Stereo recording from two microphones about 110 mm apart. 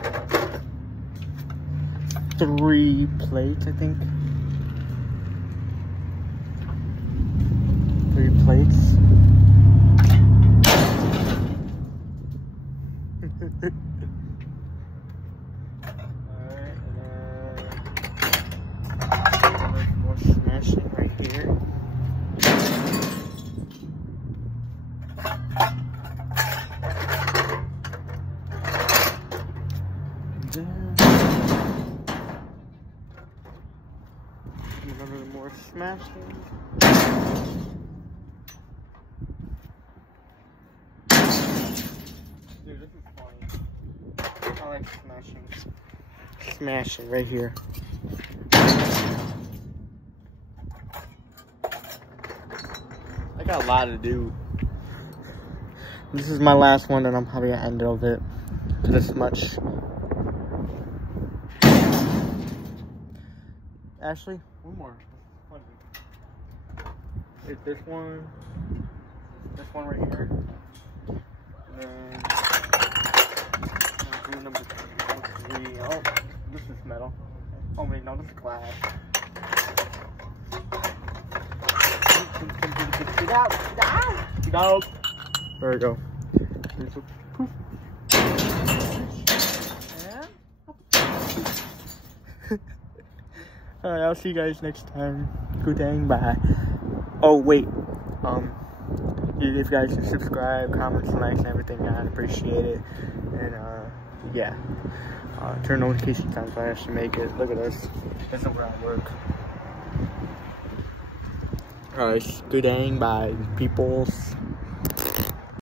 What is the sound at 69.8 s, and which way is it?
Speech, 35° right (ahead or behind).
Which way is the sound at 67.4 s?
25° right (ahead or behind).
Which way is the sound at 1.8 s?
25° right (ahead or behind).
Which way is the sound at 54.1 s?
25° right (ahead or behind).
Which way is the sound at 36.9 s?
5° left (ahead or behind).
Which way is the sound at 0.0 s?
25° right (ahead or behind).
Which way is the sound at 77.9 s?
35° right (ahead or behind).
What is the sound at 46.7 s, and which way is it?
Speech, 30° right (ahead or behind).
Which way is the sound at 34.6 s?
25° right (ahead or behind).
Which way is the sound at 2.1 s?
25° right (ahead or behind).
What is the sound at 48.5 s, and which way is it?
Door, 5° left (ahead or behind).